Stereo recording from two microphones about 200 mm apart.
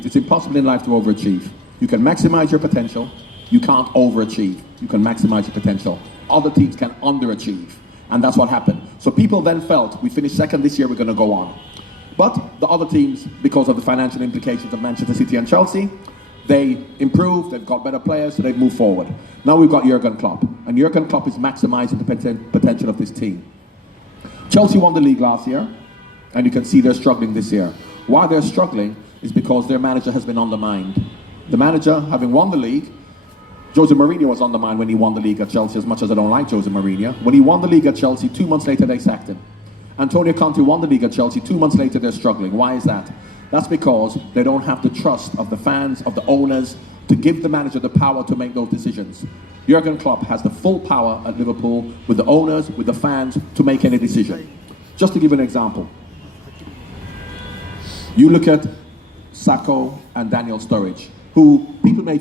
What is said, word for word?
It's impossible in life to overachieve. You can maximize your potential. You can't overachieve. You can maximize your potential. Other teams can underachieve. And that's what happened. So people then felt, we finished second this year, we're going to go on. But the other teams, because of the financial implications of Manchester City and Chelsea, they improved, they've got better players, so they've moved forward. Now we've got Jurgen Klopp. And Jurgen Klopp is maximizing the poten- potential of this team. Chelsea won the league last year, and you can see they're struggling this year. Why they're struggling is because their manager has been undermined. The manager, having won the league, Jose Mourinho was undermined when he won the league at Chelsea, as much as I don't like Jose Mourinho. When he won the league at Chelsea, two months later they sacked him. Antonio Conte won the league at Chelsea, two months later they're struggling. Why is that? That's because they don't have the trust of the fans, of the owners, to give the manager the power to make those decisions. Jurgen Klopp has the full power at Liverpool, with the owners, with the fans, to make any decision. Just to give an example. You look at Sakho and Daniel Sturridge, who people may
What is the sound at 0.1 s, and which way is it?
A man's voice, 45° right (ahead or behind).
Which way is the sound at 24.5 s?
45° right (ahead or behind).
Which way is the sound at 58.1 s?
45° right (ahead or behind).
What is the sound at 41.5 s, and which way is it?
A man's voice, 45° right (ahead or behind).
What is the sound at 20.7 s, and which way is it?
Speech, 45° right (ahead or behind).